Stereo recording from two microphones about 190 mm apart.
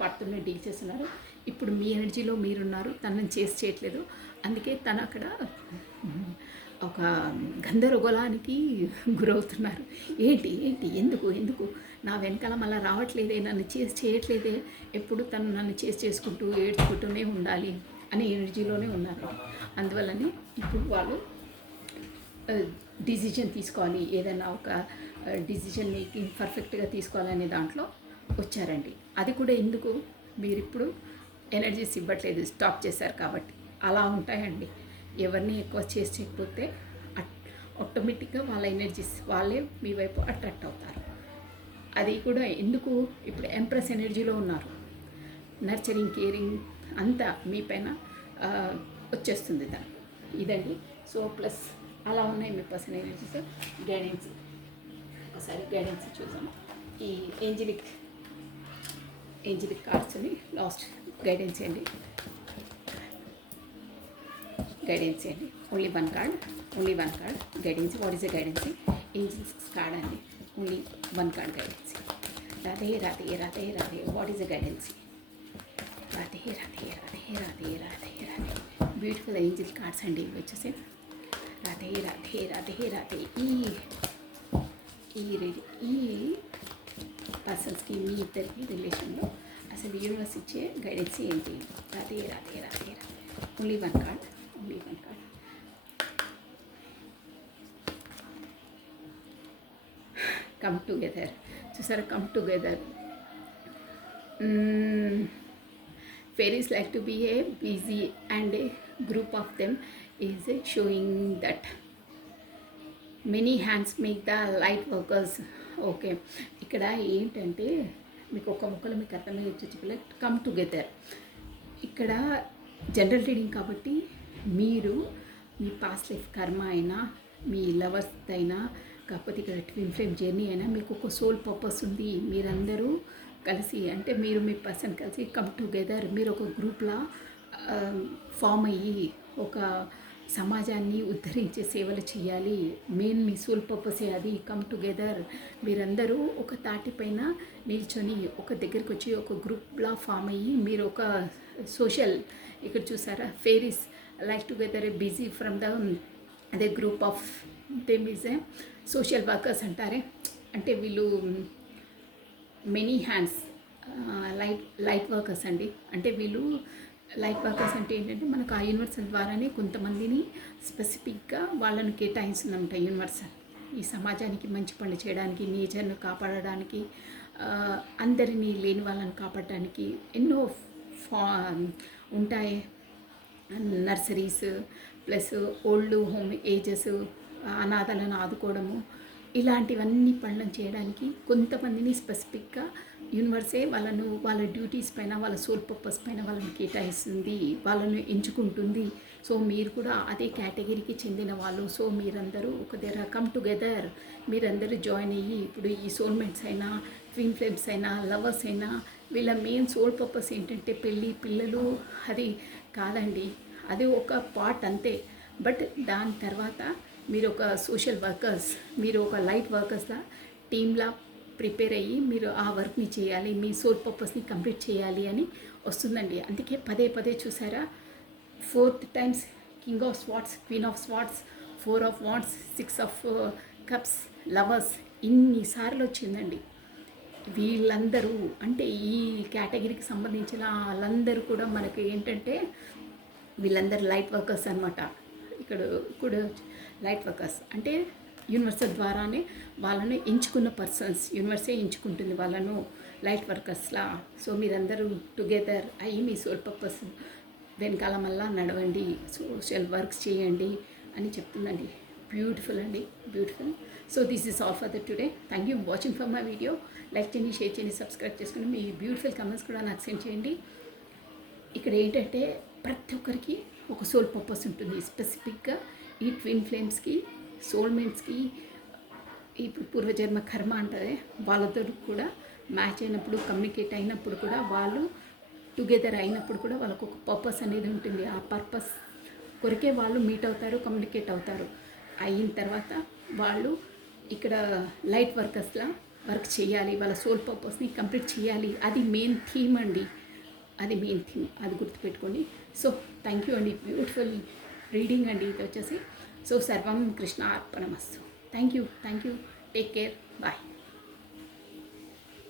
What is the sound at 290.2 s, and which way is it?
A woman's voice, 55° right (ahead or behind).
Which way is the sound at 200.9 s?
65° right (ahead or behind).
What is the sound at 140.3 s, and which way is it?
Speech, 55° right (ahead or behind).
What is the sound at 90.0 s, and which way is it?
A woman's voice, 55° right (ahead or behind).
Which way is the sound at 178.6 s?
60° right (ahead or behind).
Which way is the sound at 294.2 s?
55° right (ahead or behind).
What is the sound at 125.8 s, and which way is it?
A woman's voice, 55° right (ahead or behind).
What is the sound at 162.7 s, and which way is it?
A woman's voice, 60° right (ahead or behind).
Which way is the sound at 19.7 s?
60° right (ahead or behind).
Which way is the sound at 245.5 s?
60° right (ahead or behind).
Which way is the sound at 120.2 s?
60° right (ahead or behind).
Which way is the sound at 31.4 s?
60° right (ahead or behind).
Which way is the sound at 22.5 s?
55° right (ahead or behind).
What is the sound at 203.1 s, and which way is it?
A woman's voice, 65° right (ahead or behind).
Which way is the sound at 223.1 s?
60° right (ahead or behind).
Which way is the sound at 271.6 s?
60° right (ahead or behind).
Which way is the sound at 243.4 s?
60° right (ahead or behind).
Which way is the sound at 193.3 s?
60° right (ahead or behind).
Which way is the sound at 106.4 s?
60° right (ahead or behind).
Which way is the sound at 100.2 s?
55° right (ahead or behind).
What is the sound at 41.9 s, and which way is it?
A woman's voice, 60° right (ahead or behind).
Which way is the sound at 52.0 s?
60° right (ahead or behind).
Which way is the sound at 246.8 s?
60° right (ahead or behind).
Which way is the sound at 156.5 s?
60° right (ahead or behind).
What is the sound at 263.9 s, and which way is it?
A woman's voice, 60° right (ahead or behind).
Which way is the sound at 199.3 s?
60° right (ahead or behind).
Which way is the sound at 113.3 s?
60° right (ahead or behind).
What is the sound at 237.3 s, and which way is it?
A woman's voice, 60° right (ahead or behind).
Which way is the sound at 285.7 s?
55° right (ahead or behind).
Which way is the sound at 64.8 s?
55° right (ahead or behind).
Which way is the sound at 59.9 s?
60° right (ahead or behind).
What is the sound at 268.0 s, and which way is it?
Speech, 60° right (ahead or behind).